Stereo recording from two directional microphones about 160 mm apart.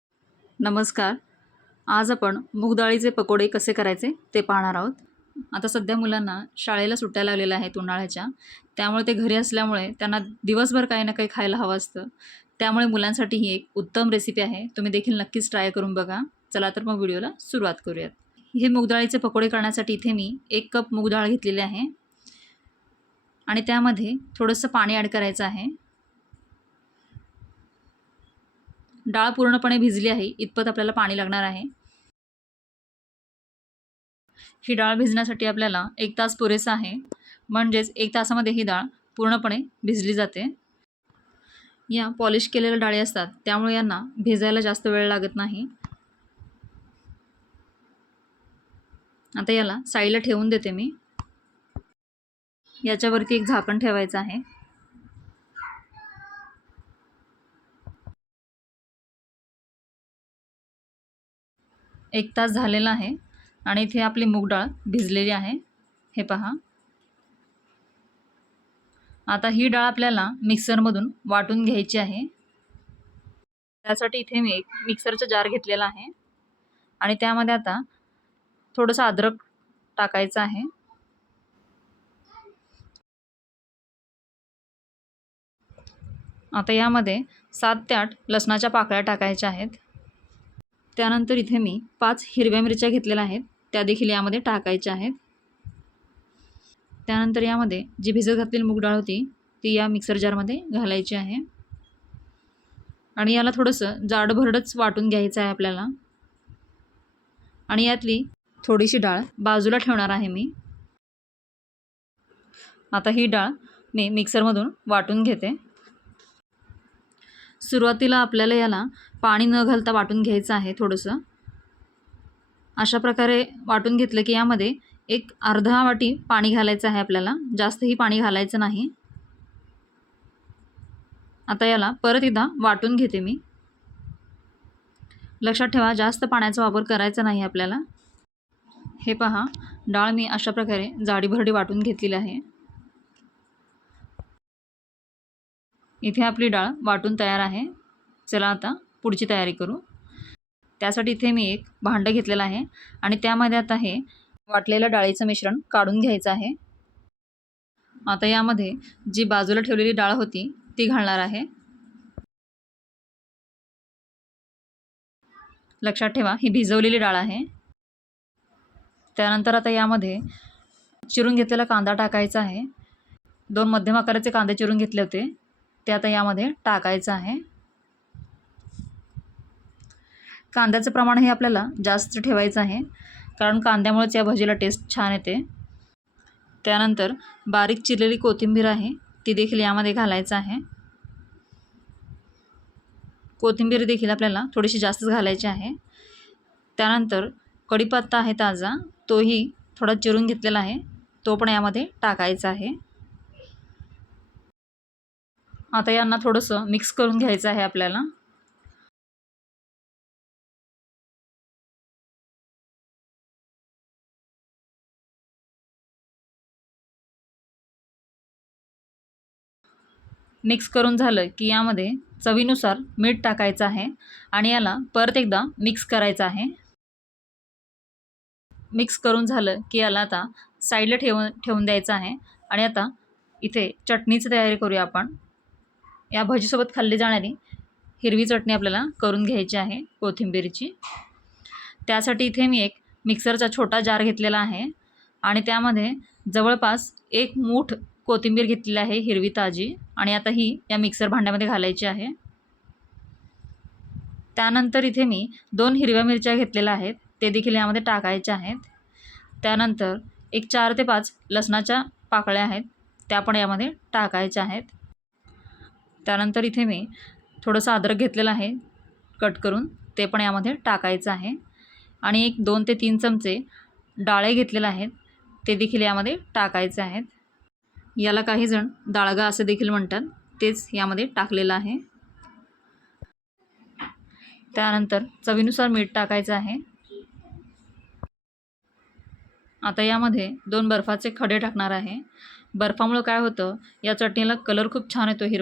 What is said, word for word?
नमस्कार. आज आपण मूग डाळीचे पकोडे कसे करायचे ते पाहणार आहोत. आता सध्या मुलांना शाळेला सुट्ट्या लागलेल्या आहेत उन्हाळ्याच्या, त्यामुळे ते घरी असल्यामुळे त्यांना दिवसभर काही ना काही खायला हवं असतं. त्यामुळे मुलांसाठी ही एक उत्तम रेसिपी आहे. तुम्ही देखील नक्कीच ट्राय करून बघा. चला तर मग व्हिडिओला सुरुवात करूयात. हे मूग डाळीचे पकोडे करण्यासाठी इथे मी एक कप मूग डाळ घेतलेली आहे आणि त्यामध्ये थोडंसं पाणी ॲड करायचं आहे. डाळ पूर्णपणे भिजली आहे इतपत आपल्याला पाणी लागणार आहे. ही डाळ भिजण्यासाठी आपल्याला एक तास पुरेसा आहे, म्हणजेच एक तासामध्ये ही डाळ पूर्णपणे भिजली जाते. या पॉलिश केलेल्या डाळी असतात त्यामुळे यांना भिजायला जास्त वेळ लागत नाही. आता याला साईडला ठेवून देते मी. याच्यावरती एक झाकण ठेवायचं आहे. एक तास झालेला आहे आणि इथे आपली मूग डाळ भिजलेली आहे. हे पहा. आता ही डाळ आपल्याला मिक्सरमधून वाटून घ्यायची आहे. त्यासाठी इथे मी एक मिक्सरचा जार घेतलेला आहे आणि त्यामध्ये आता थोडंसं अद्रक टाकायचं आहे. आता यामध्ये सात ते आठ लसणाच्या पाकळ्या टाकायच्या आहेत. त्यानंतर इथे मी पाच हिरव्या मिरच्या घेतलेल्या आहेत, त्या देखील यामध्ये टाकायच्या आहेत. त्यानंतर यामध्ये जी भिजत घातलेली मूग डाळ होती ती या मिक्सर जारमध्ये घालायची आहे आणि याला थोडंसं जाडभरडच वाटून घ्यायचं आहे आपल्याला. आणि यातली थोडीशी डाळ बाजूला ठेवणार आहे मी. आता ही डाळ मी मिक्सरमधून वाटून घेते. सुरुवातीला आपल्याला याला पाणी न घालता वाटून घ्यायचं आहे. थोडंसं अशा प्रकारे वाटून घेतलं की यामध्ये एक अर्धा वाटी पाणी घालायचं आहे आपल्याला, जास्तही पाणी घालायचं नाही. आता याला परत एकदा वाटून घेते मी. लक्षात ठेवा, जास्त पाण्याचा वापर करायचा नाही आपल्याला. हे पहा, डाळ मी अशा प्रकारे जाडीभरडी वाटून घेतलेली आहे. इथे आपली डाळ वाटून तयार आहे. चला आता पुढची तयारी करू. त्यासाठी इथे मी एक भांडं घेतलेलं आहे आणि त्यामध्ये आता हे वाटलेलं डाळीचं मिश्रण काढून घ्यायचं आहे. आता यामध्ये जी बाजूला ठेवलेली डाळ होती ती घालणार आहे. लक्षात ठेवा, ही भिजवलेली डाळ आहे. त्यानंतर आता यामध्ये चिरून घेतलेला कांदा टाकायचा आहे. दोन मध्यम आकाराचे कांदे चिरून घेतले होते ते आता यामध्ये टाकायचं आहे. कांद्याचं प्रमाण हे आपल्याला जास्त ठेवायचं आहे, कारण कांद्यामुळेच या भाजीला टेस्ट छान येते. त्यानंतर बारीक चिरलेली कोथिंबीर आहे ती देखील यामध्ये घालायचं आहे. कोथिंबीर देखील आपल्याला थोडीशी जास्तच घालायची आहे. त्यानंतर कढीपत्ता आहे ताजा, तोही थोडा चिरून घेतलेला आहे, तो पण यामध्ये टाकायचा आहे. आता यांना थोडंसं मिक्स करून घ्यायचं आहे आपल्याला. मिक्स करून झालं की यामध्ये चवीनुसार मीठ टाकायचं आहे आणि याला परत एकदा मिक्स करायचं आहे. मिक्स करून झालं की याला आता साईडला ठेवून ठेवून द्यायचं आहे. आणि आता इथे चटणीची तयारी करूया आपण. या भजीसोबत खाल्ली जाणारी हिरवी चटणी आपल्याला करून घ्यायची आहे कोथिंबीरची. त्यासाठी इथे मी एक मिक्सरचा छोटा जार घेतलेला आहे आणि त्यामध्ये जवळपास एक मूठ कोथिंबीर घेतलेली आहे हिरवी ताजी, आणि आता ही या मिक्सर भांड्यामध्ये घालायची आहे. त्यानंतर इथे मी दोन हिरव्या मिरच्या घेतलेल्या आहेत, ते देखील यामध्ये टाकायच्या आहेत. त्यानंतर एक चार ते पाच लसणाच्या पाकळ्या आहेत, त्या पण यामध्ये टाकायच्या आहेत. त्यानंतर इथे मी थोडंसं अद्रक घेतलेलं आहे कट करून, ते पण यामध्ये टाकायचं आहे. आणि एक दोन ते तीन चमचे डाळे घेतलेले आहेत, ते देखील यामध्ये टाकायचे आहेत. याला काही जण डाळगा असे देखील म्हणतात, तेच यामध्ये टाकलेलं आहे. त्यानंतर चवीनुसार मीठ टाकायचं आहे. आता यामध्ये दोन बर्फाचे खडे टाकणार आहे. बर्फामुळे काय होतं, या चटणीला कलर खूप छान येतो हिरवा.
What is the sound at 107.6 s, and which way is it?
A woman's voice, centre (ahead or behind).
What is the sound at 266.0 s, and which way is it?
A woman's voice, 10° left (ahead or behind).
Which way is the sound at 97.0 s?
Centre (ahead or behind).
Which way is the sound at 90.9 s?
10° left (ahead or behind).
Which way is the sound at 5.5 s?
5° right (ahead or behind).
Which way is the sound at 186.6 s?
10° left (ahead or behind).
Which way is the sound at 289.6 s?
10° left (ahead or behind).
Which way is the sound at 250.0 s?
10° left (ahead or behind).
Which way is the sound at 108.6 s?
20° left (ahead or behind).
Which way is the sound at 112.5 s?
15° left (ahead or behind).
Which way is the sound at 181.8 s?
15° left (ahead or behind).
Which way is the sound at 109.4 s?
Centre (ahead or behind).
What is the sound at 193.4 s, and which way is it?
A woman's voice, centre (ahead or behind).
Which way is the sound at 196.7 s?
Centre (ahead or behind).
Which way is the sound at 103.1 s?
Centre (ahead or behind).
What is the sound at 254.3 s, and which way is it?
A woman's voice, 15° left (ahead or behind).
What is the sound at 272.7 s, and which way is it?
A woman's voice, 5° left (ahead or behind).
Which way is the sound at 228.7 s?
15° left (ahead or behind).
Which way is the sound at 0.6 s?
10° left (ahead or behind).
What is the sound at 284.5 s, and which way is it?
A woman's voice, 15° left (ahead or behind).